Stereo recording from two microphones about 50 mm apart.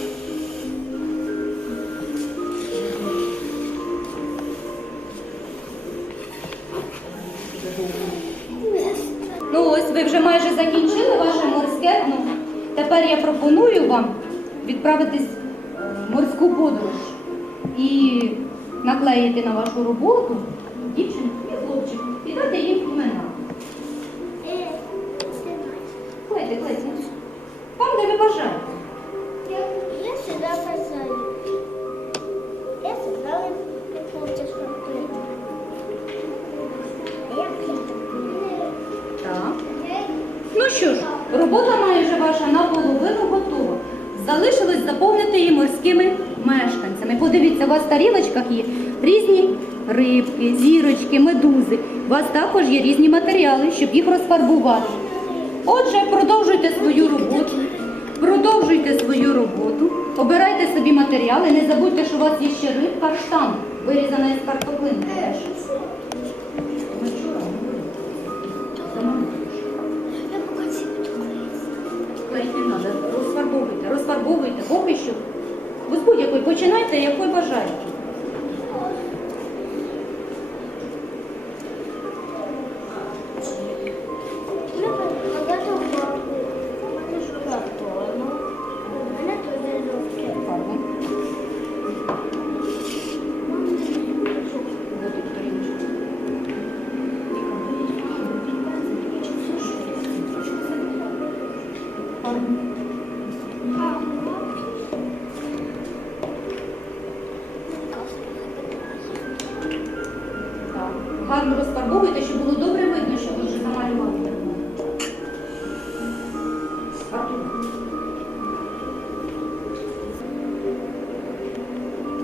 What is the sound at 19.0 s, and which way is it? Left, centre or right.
A woman's voice, left.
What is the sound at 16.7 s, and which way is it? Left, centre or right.
Speech, left.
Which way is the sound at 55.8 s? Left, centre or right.
Left.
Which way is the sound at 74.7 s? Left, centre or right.
Left.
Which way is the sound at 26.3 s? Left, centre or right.
Left.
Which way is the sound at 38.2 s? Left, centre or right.
Left.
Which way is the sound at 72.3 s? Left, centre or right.
Left.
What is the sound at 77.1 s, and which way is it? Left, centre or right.
A woman's voice, left.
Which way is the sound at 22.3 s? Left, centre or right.
Left.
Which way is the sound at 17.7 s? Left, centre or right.
Centre.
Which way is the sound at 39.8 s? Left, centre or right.
Left.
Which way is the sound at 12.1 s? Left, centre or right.
Left.